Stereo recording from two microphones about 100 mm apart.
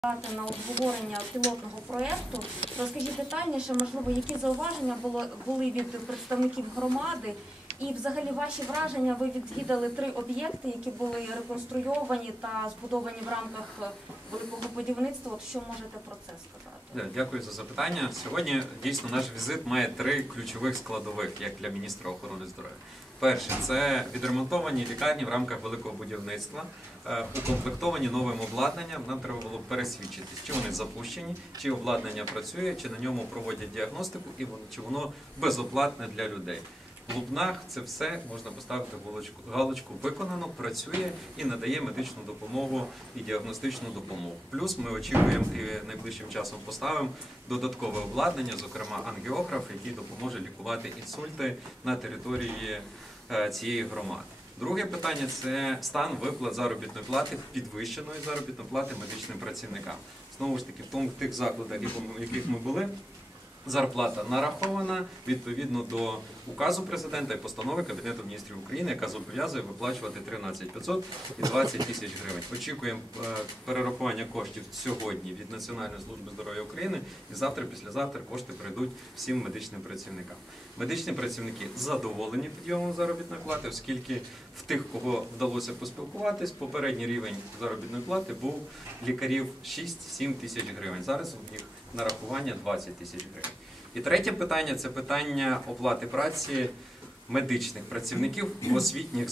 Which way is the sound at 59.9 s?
Centre (ahead or behind).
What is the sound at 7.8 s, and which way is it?
A woman's voice, 10° right (ahead or behind).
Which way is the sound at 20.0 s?
Centre (ahead or behind).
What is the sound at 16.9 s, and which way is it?
Speech, centre (ahead or behind).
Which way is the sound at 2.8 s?
5° right (ahead or behind).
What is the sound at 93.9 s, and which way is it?
Speech, centre (ahead or behind).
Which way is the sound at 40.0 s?
Centre (ahead or behind).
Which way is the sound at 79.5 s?
5° right (ahead or behind).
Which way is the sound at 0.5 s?
5° left (ahead or behind).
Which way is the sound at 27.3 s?
20° right (ahead or behind).